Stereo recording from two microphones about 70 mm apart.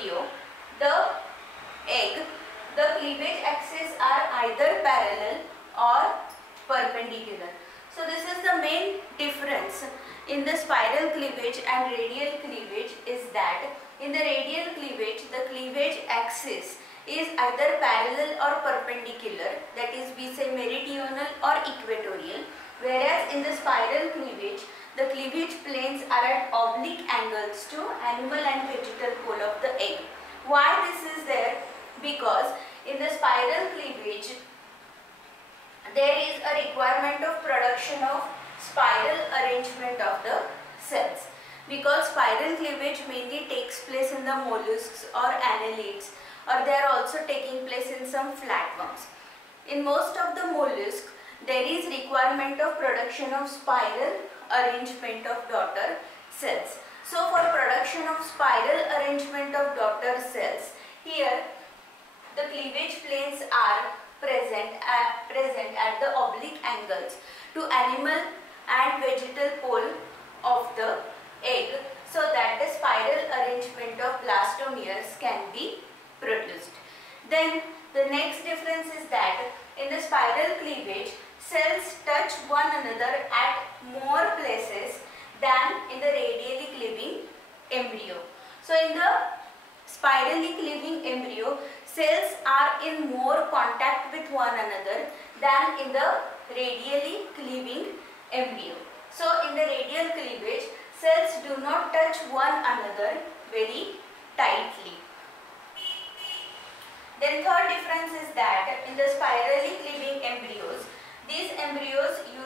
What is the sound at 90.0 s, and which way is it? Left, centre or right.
A woman's voice, centre.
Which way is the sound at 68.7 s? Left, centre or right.
Centre.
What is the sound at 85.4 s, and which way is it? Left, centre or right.
A woman's voice, centre.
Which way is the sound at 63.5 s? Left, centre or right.
Centre.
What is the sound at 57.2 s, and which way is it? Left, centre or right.
A woman's voice, centre.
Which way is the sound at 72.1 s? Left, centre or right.
Centre.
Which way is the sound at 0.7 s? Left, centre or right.
Centre.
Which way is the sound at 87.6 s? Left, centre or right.
Centre.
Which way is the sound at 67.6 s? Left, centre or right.
Centre.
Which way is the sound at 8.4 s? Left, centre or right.
Centre.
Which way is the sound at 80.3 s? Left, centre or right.
Centre.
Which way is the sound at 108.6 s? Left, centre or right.
Centre.